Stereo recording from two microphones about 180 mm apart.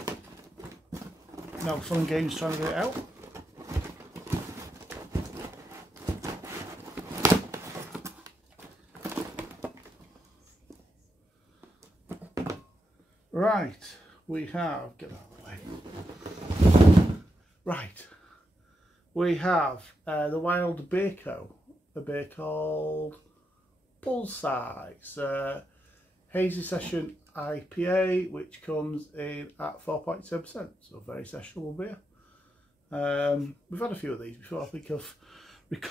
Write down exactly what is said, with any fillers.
No fun and games trying to get it out. Right, we have, get out of the way. Right, we have uh, the Wild Baco, a beer called Pulsize, uh, Hazy Session I P A, which comes in at four point seven percent, so very sessionable beer. Um, we've had a few of these before. I think I've recorded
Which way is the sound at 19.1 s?
Centre (ahead or behind).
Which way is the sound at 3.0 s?
15° right (ahead or behind).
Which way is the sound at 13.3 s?
5° left (ahead or behind).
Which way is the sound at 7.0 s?
15° right (ahead or behind).